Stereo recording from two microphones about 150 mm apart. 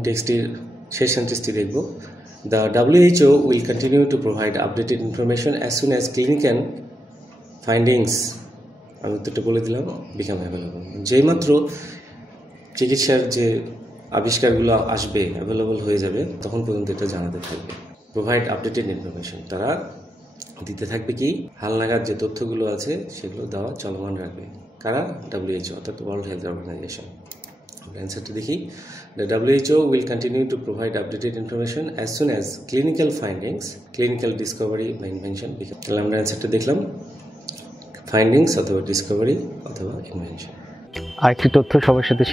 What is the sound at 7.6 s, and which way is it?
Speech, 25° right (ahead or behind).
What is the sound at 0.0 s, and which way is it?
Speech, 20° right (ahead or behind).